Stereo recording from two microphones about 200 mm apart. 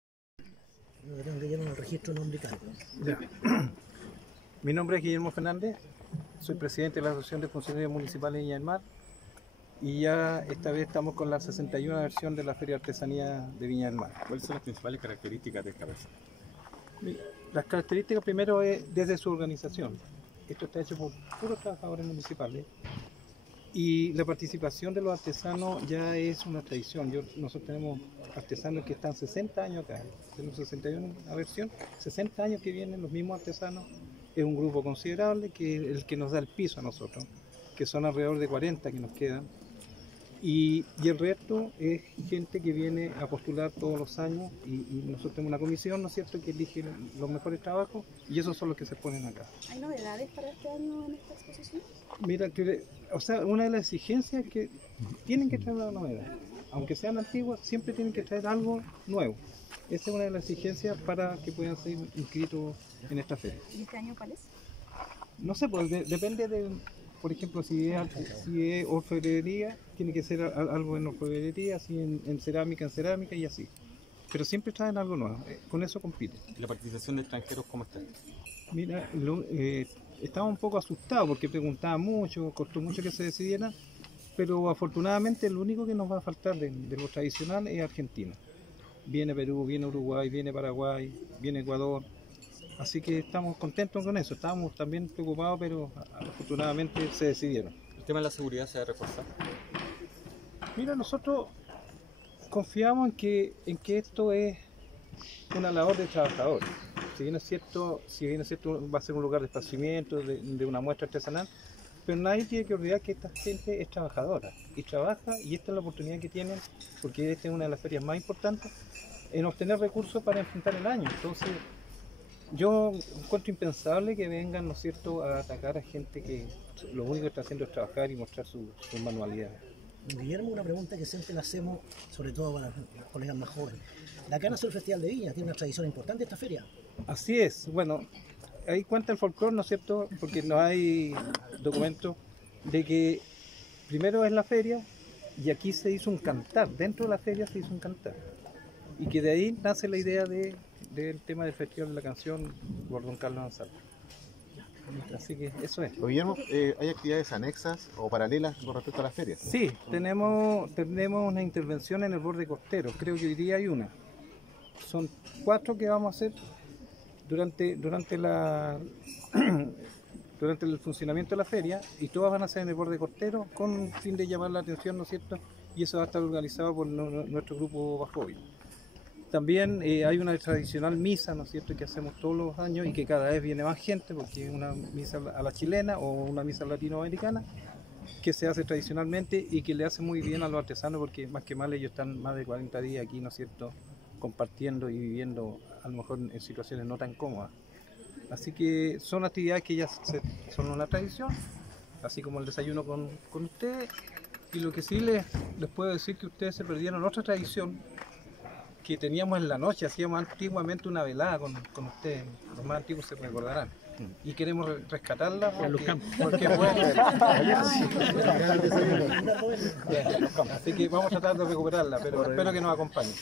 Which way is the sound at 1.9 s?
55° right (ahead or behind).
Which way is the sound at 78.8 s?
Centre (ahead or behind).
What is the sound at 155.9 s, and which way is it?
Speech, 10° left (ahead or behind).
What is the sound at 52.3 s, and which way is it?
Speech, 5° right (ahead or behind).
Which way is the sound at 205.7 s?
10° right (ahead or behind).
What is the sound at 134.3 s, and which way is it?
Speech, 60° right (ahead or behind).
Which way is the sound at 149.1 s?
10° right (ahead or behind).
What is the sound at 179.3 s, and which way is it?
Speech, 10° right (ahead or behind).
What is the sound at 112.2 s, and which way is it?
Speech, 5° right (ahead or behind).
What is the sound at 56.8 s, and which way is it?
Speech, 5° right (ahead or behind).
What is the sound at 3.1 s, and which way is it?
A man's voice, 20° right (ahead or behind).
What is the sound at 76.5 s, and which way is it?
Speech, 30° right (ahead or behind).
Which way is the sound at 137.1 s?
15° right (ahead or behind).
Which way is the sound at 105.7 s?
10° right (ahead or behind).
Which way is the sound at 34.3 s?
5° right (ahead or behind).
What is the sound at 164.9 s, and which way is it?
Speech, 15° right (ahead or behind).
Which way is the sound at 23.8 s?
Centre (ahead or behind).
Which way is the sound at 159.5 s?
10° right (ahead or behind).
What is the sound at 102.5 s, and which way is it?
Speech, 5° right (ahead or behind).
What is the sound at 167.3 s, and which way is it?
Speech, 10° right (ahead or behind).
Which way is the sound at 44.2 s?
5° right (ahead or behind).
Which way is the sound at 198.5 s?
10° right (ahead or behind).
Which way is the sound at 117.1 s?
Centre (ahead or behind).